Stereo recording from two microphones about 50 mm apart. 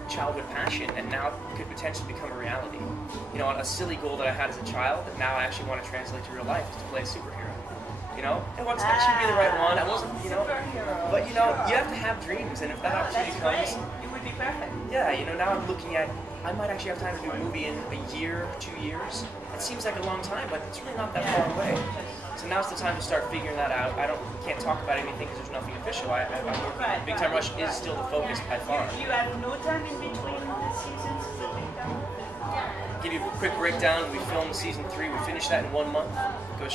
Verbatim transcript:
childhood passion and now could potentially become a reality. You know, a silly goal that I had as a child that now I actually want to translate to real life is to play a superhero. You know, it wasn't actually be the right one. I wasn't, you know, but you know, you have to have dreams, and if that opportunity comes, it would be perfect. Yeah, you know, now I'm looking at, I might actually have time to do a movie in a year, two years. It seems like a long time, but it's really not that far away. So now's the time to start figuring that out. I don't can't talk about anything because there's nothing official. I, I, I'm working. Right, Big Time right. Rush is still the focus by far. You, you have no time in between the seasons of Big Time? Give you a quick breakdown. We filmed season three. We finished that in one month. Go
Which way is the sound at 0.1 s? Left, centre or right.
Centre.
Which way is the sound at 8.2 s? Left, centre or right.
Centre.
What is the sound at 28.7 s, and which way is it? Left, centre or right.
Speech, left.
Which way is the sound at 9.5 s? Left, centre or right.
Centre.